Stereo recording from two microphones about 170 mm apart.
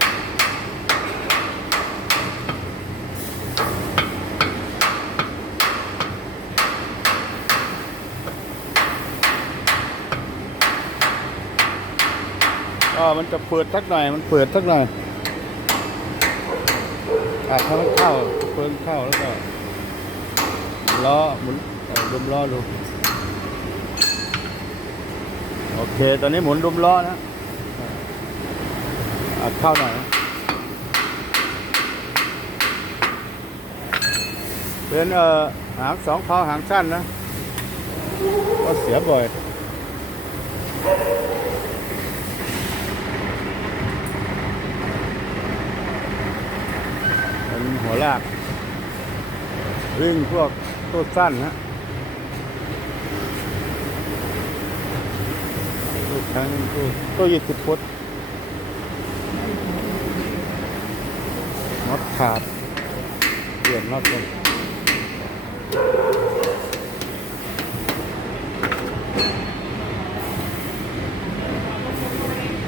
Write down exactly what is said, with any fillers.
อ๋อมันจะเปิดสักหน่อยมันเปิดสักหน่อยอ่ะถ้ามันเข้าเพิ่มเข้าแล้วก็ล้อหมุนดุมล้อดูโอเคตอนนี้หมุนดุมล้อนะอ่ะเข้าหน่อยเป็นเอ่อหางสองเขาหางสั้นนะก็เสียบ่อยหัวลากวิ่งพวกตัวสั้นฮะตัวทั้งตัวตัวยี่สิบฟุตน็อตขาดเปลี่ยนน็อตเลย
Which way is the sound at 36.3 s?
5° left (ahead or behind).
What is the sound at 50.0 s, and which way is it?
Speech, 20° left (ahead or behind).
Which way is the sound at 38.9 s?
45° left (ahead or behind).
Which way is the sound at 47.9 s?
10° left (ahead or behind).